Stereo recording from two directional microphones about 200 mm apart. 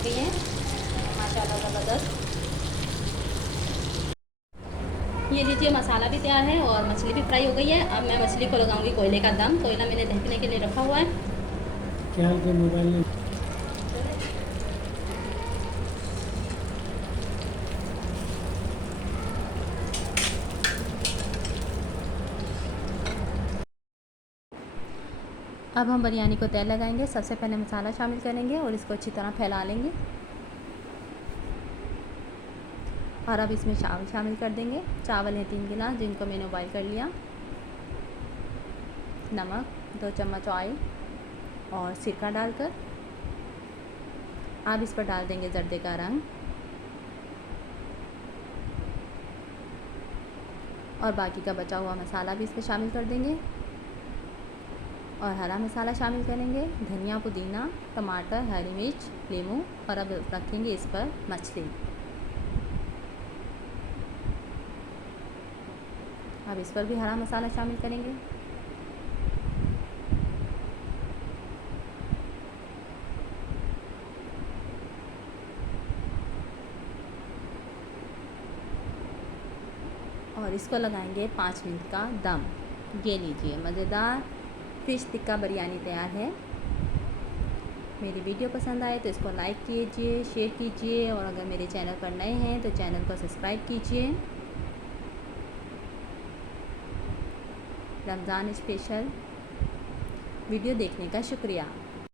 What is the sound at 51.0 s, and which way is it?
A woman's voice, 15° left (ahead or behind).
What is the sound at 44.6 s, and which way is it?
A woman's voice, 15° left (ahead or behind).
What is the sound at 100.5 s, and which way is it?
Speech, 15° left (ahead or behind).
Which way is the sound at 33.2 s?
15° left (ahead or behind).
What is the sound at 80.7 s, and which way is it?
A woman's voice, 15° left (ahead or behind).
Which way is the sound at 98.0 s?
15° left (ahead or behind).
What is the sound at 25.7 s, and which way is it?
A woman's voice, 20° left (ahead or behind).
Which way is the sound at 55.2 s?
15° left (ahead or behind).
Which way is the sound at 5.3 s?
35° left (ahead or behind).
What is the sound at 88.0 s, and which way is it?
Speech, 15° left (ahead or behind).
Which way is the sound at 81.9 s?
20° left (ahead or behind).